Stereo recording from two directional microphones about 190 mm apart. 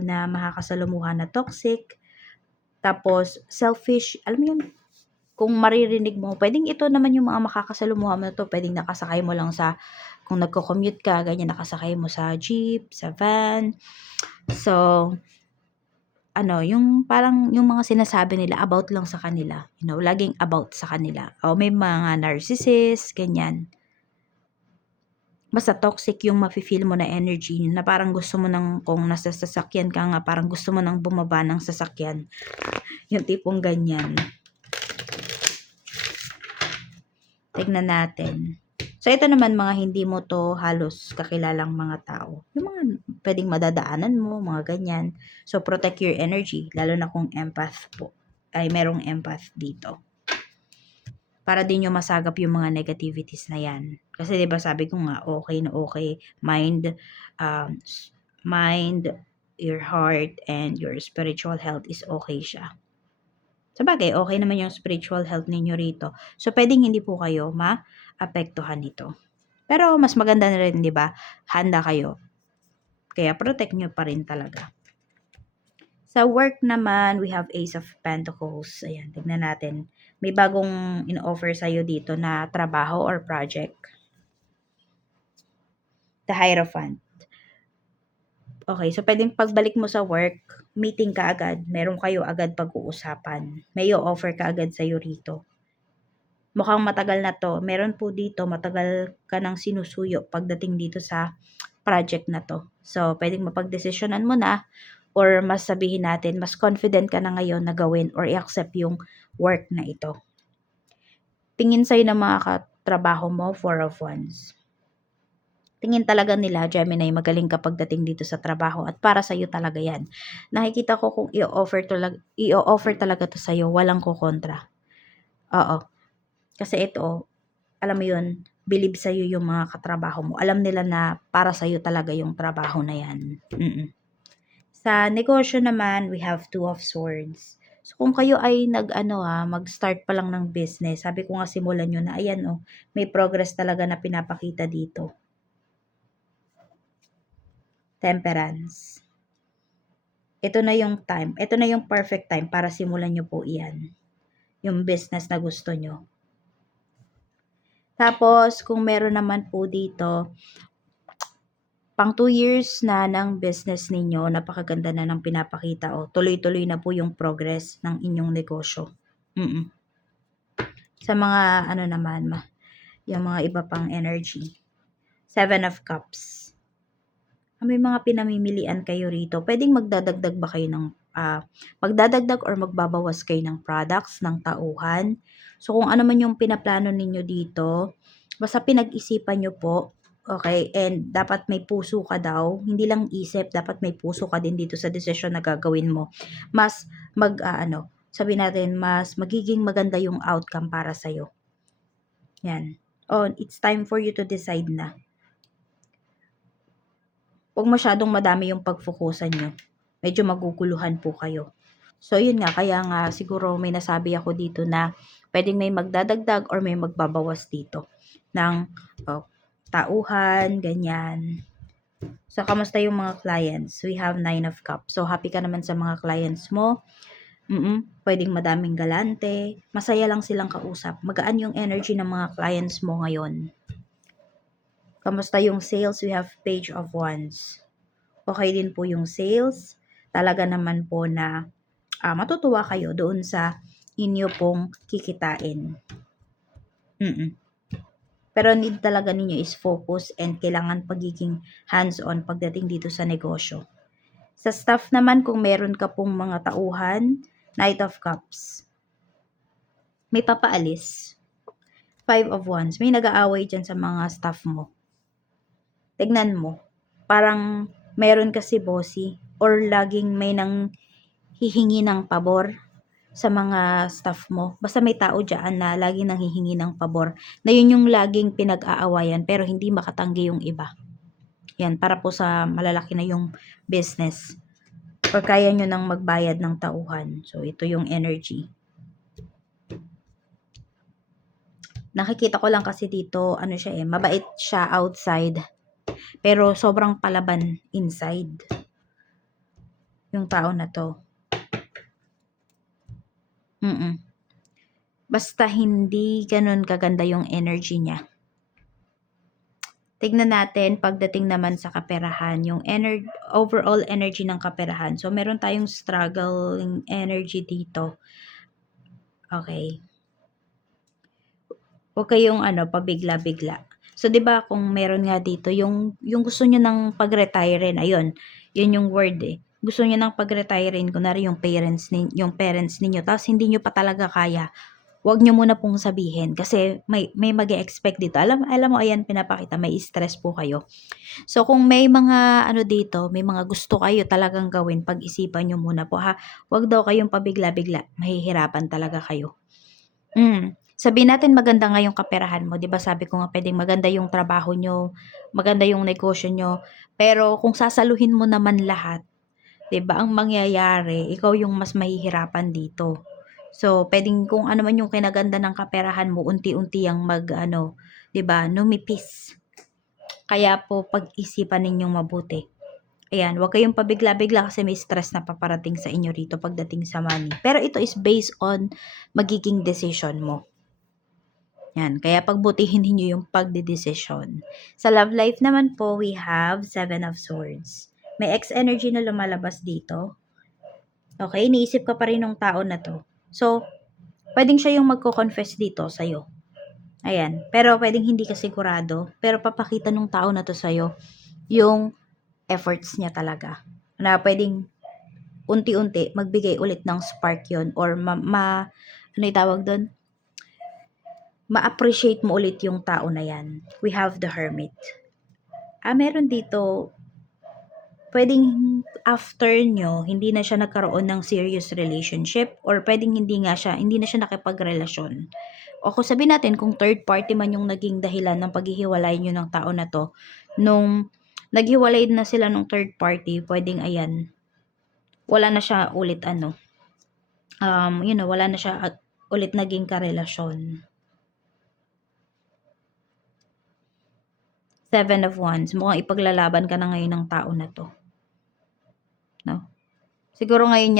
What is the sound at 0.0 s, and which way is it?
Speech, 15° left (ahead or behind).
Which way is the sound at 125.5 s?
15° left (ahead or behind).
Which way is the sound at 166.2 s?
25° left (ahead or behind).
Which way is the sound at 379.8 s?
25° left (ahead or behind).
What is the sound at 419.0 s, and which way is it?
Speech, 30° left (ahead or behind).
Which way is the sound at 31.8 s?
20° left (ahead or behind).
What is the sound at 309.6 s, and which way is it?
A woman's voice, 50° left (ahead or behind).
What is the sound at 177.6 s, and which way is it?
Speech, 10° left (ahead or behind).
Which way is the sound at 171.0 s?
20° left (ahead or behind).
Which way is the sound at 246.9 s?
10° left (ahead or behind).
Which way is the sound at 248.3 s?
15° left (ahead or behind).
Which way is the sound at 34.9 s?
10° left (ahead or behind).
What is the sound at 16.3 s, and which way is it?
A woman's voice, 35° left (ahead or behind).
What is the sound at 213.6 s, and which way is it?
Speech, 20° left (ahead or behind).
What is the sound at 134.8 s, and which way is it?
Speech, 5° left (ahead or behind).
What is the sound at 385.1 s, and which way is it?
Speech, 5° right (ahead or behind).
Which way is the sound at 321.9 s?
25° left (ahead or behind).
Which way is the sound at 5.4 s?
5° left (ahead or behind).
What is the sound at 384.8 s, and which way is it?
Speech, 10° left (ahead or behind).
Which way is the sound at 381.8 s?
45° left (ahead or behind).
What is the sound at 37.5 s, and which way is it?
Speech, 35° left (ahead or behind).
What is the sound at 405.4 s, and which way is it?
Speech, 20° left (ahead or behind).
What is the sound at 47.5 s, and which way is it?
A woman's voice, 20° left (ahead or behind).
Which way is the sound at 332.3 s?
40° left (ahead or behind).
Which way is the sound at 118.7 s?
Centre (ahead or behind).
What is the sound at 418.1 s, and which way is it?
Speech, 15° left (ahead or behind).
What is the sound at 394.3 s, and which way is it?
A woman's voice, 15° right (ahead or behind).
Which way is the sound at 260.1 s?
25° left (ahead or behind).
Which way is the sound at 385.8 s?
5° left (ahead or behind).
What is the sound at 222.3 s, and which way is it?
A woman's voice, 5° left (ahead or behind).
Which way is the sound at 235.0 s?
15° left (ahead or behind).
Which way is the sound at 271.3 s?
25° left (ahead or behind).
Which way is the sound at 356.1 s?
35° left (ahead or behind).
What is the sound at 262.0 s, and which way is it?
A woman's voice, 20° left (ahead or behind).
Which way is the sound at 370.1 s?
30° left (ahead or behind).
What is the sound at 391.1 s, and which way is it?
A woman's voice, centre (ahead or behind).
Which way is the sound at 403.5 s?
15° left (ahead or behind).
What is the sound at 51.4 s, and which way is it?
A woman's voice, 55° left (ahead or behind).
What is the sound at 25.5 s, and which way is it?
Speech, 50° left (ahead or behind).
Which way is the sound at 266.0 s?
15° left (ahead or behind).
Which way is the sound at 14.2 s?
40° left (ahead or behind).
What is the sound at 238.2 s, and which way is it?
Speech, 15° left (ahead or behind).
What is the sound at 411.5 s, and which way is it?
Speech, 15° left (ahead or behind).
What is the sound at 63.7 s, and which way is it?
A woman's voice, 30° left (ahead or behind).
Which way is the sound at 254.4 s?
10° left (ahead or behind).